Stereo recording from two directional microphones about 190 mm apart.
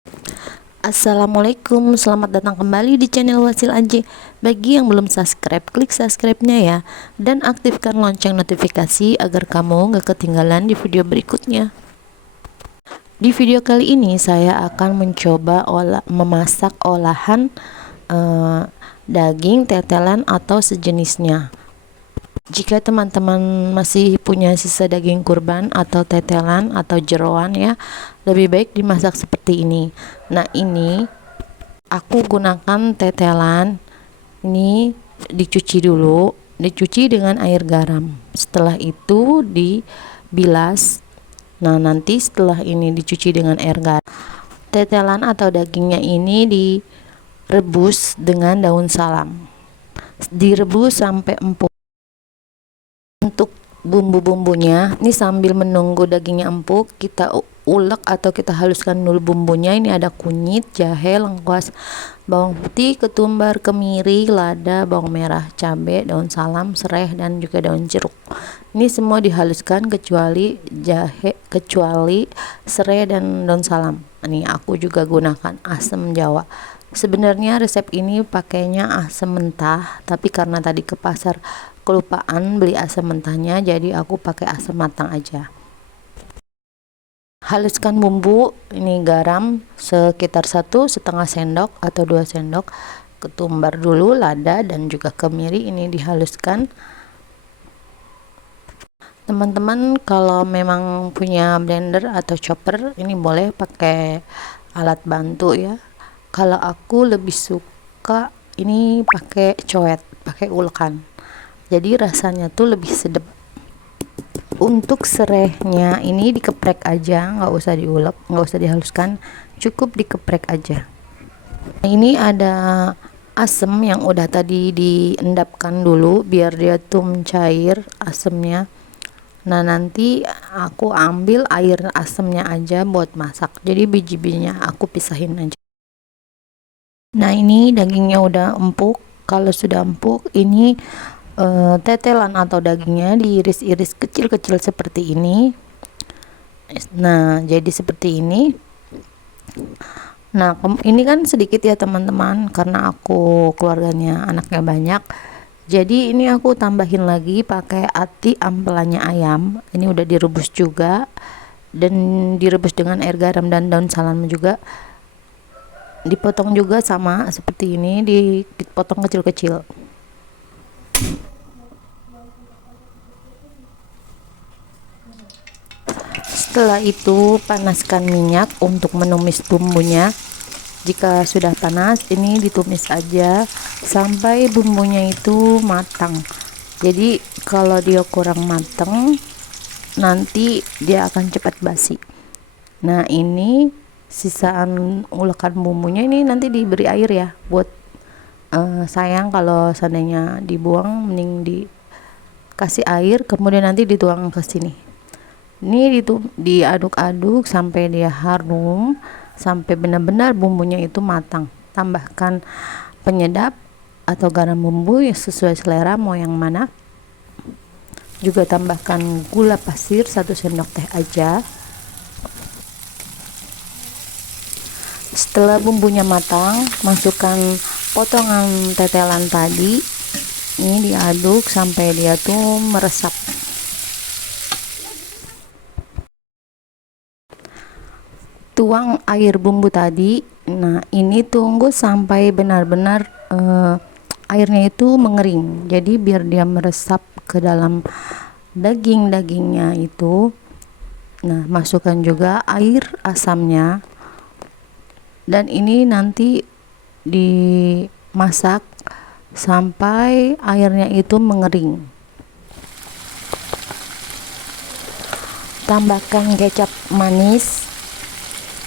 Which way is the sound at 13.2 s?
55° left (ahead or behind).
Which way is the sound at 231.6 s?
55° left (ahead or behind).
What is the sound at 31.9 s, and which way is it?
Speech, 60° left (ahead or behind).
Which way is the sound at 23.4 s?
35° left (ahead or behind).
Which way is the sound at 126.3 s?
60° left (ahead or behind).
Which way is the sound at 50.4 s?
50° left (ahead or behind).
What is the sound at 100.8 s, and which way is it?
Speech, 40° left (ahead or behind).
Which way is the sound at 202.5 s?
50° left (ahead or behind).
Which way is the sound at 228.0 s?
50° left (ahead or behind).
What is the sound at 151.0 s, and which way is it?
Speech, 55° left (ahead or behind).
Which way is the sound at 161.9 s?
35° left (ahead or behind).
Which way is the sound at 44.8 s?
60° left (ahead or behind).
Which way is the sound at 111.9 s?
60° left (ahead or behind).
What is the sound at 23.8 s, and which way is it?
Speech, 55° left (ahead or behind).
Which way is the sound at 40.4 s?
60° left (ahead or behind).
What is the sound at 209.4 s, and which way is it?
Speech, 50° left (ahead or behind).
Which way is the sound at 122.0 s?
60° left (ahead or behind).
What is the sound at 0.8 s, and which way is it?
A woman's voice, 65° left (ahead or behind).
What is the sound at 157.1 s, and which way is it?
A woman's voice, 55° left (ahead or behind).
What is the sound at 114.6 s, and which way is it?
A woman's voice, 55° left (ahead or behind).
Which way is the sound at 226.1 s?
50° left (ahead or behind).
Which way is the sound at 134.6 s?
55° left (ahead or behind).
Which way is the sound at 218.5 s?
45° left (ahead or behind).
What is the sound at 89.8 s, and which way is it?
A woman's voice, 60° left (ahead or behind).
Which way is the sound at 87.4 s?
60° left (ahead or behind).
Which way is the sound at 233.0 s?
60° left (ahead or behind).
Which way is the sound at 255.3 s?
60° left (ahead or behind).